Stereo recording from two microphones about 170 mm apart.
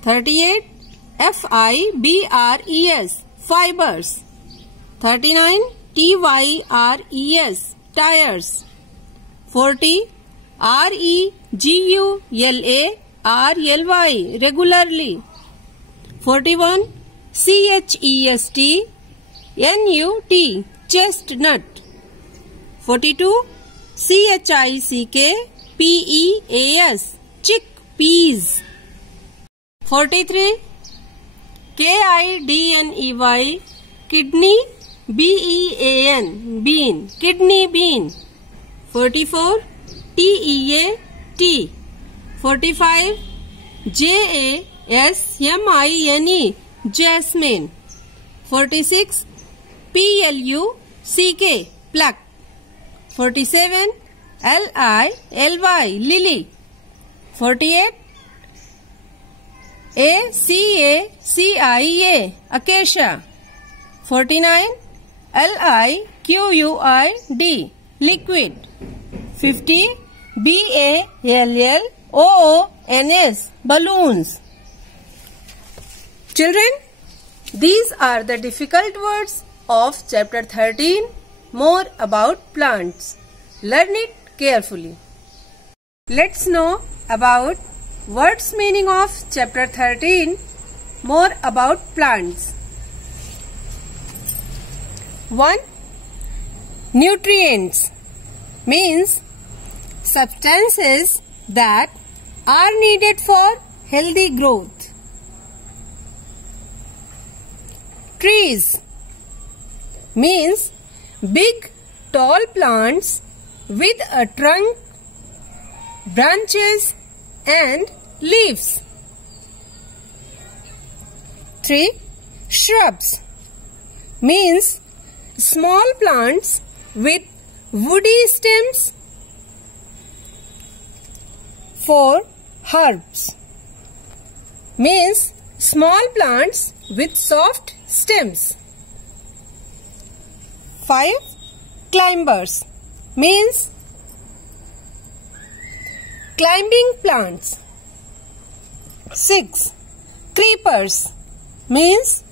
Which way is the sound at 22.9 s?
40° left (ahead or behind).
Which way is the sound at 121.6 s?
60° left (ahead or behind).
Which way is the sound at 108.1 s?
60° left (ahead or behind).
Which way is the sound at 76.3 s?
55° left (ahead or behind).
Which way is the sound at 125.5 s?
70° left (ahead or behind).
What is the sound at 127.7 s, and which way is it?
Speech, 70° left (ahead or behind).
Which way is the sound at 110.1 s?
65° left (ahead or behind).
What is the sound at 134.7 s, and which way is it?
A woman's voice, 75° left (ahead or behind).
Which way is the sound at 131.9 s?
50° left (ahead or behind).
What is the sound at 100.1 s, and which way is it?
A woman's voice, 60° left (ahead or behind).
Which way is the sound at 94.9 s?
85° left.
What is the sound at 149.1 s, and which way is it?
A woman's voice, 35° left (ahead or behind).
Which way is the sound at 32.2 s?
40° left (ahead or behind).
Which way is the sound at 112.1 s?
90° left.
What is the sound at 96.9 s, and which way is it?
A woman's voice, 70° left (ahead or behind).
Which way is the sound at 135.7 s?
85° left.